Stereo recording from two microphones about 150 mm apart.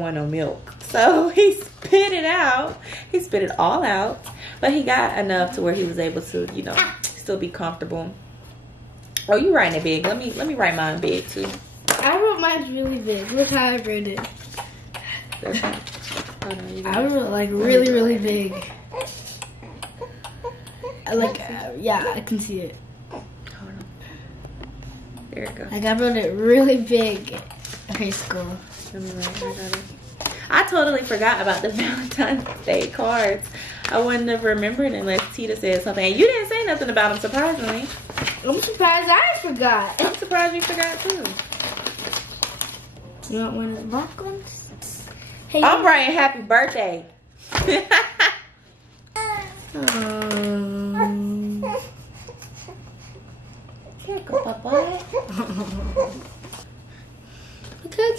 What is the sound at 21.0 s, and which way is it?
Speech, 10° left (ahead or behind).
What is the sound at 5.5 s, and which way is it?
A woman's voice, 10° left (ahead or behind).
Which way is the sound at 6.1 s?
15° left (ahead or behind).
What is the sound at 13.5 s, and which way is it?
A woman's voice, 10° left (ahead or behind).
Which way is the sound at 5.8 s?
10° right (ahead or behind).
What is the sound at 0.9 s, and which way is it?
Speech, 5° right (ahead or behind).